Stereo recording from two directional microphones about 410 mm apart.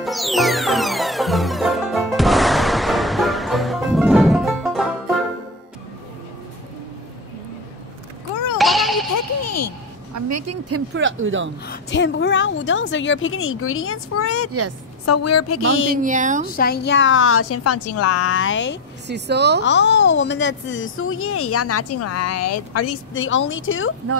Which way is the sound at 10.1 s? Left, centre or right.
Right.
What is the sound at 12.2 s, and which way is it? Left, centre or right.
Speech, left.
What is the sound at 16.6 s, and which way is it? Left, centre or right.
Speech, left.